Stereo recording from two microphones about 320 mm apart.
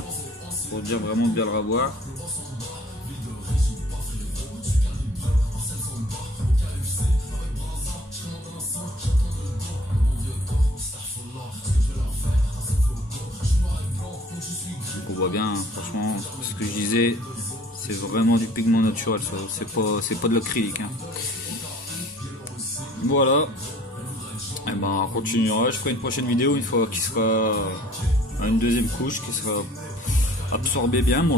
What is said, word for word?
pour bien vraiment bien le revoir. Donc on voit bien, franchement, ce que je disais, c'est vraiment du pigment naturel, ça, c'est pas, c'est pas de l'acrylique. Hein. Voilà. Et ben on continuera, je ferai une prochaine vidéo une fois qu'il sera une deuxième couche qui sera absorbée bien. Bon,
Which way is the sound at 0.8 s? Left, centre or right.
Left.